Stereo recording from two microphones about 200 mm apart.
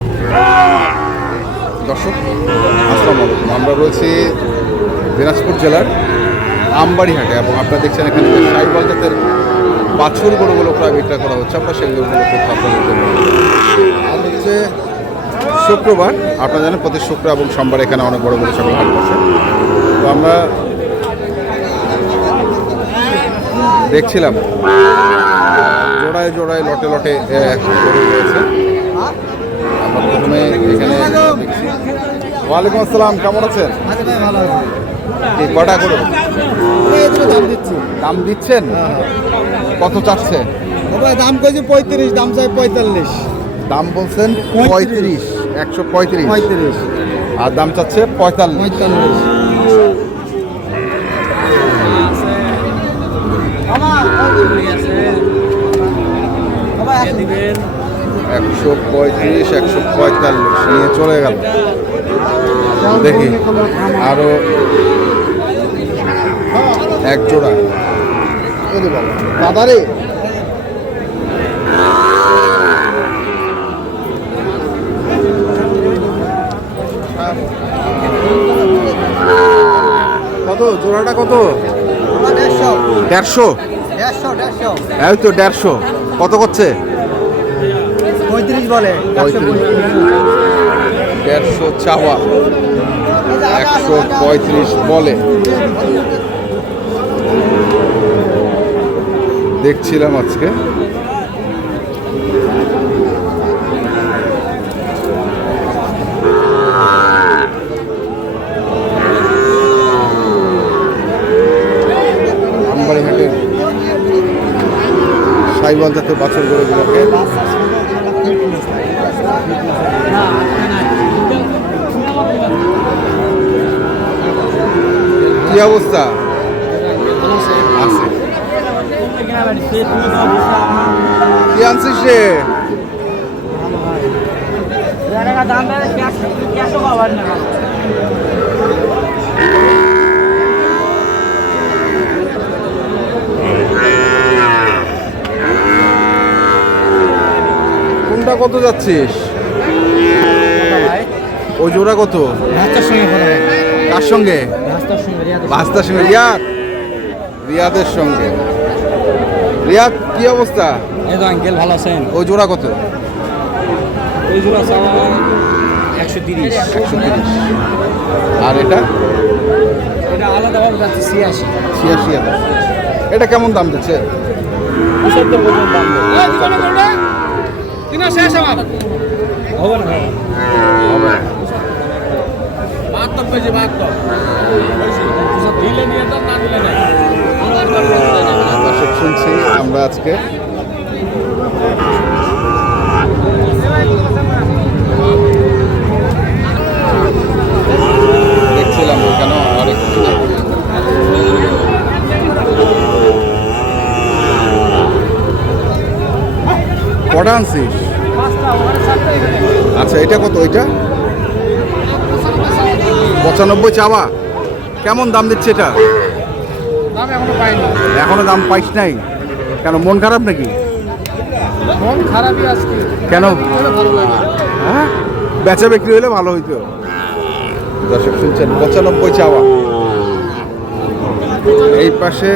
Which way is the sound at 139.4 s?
45° left (ahead or behind).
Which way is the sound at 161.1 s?
60° right (ahead or behind).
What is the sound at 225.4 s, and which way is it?
Speech, 10° right (ahead or behind).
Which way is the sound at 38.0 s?
10° right (ahead or behind).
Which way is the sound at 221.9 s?
15° right (ahead or behind).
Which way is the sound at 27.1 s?
Centre (ahead or behind).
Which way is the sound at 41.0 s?
50° right (ahead or behind).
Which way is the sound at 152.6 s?
50° left (ahead or behind).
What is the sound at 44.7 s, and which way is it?
Speech, 10° right (ahead or behind).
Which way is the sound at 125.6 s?
5° right (ahead or behind).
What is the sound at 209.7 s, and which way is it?
Speech, 15° right (ahead or behind).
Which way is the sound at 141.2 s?
40° left (ahead or behind).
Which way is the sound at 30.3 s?
5° right (ahead or behind).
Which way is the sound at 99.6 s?
Centre (ahead or behind).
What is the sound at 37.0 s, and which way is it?
Music, 45° right (ahead or behind).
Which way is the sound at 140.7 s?
55° left (ahead or behind).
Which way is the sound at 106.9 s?
15° left (ahead or behind).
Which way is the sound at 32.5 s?
10° right (ahead or behind).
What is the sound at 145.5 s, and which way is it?
Moo, 50° left (ahead or behind).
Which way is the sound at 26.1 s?
10° right (ahead or behind).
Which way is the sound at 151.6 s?
5° right (ahead or behind).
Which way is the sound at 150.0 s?
40° left (ahead or behind).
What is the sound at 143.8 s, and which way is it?
Livestock, 40° left (ahead or behind).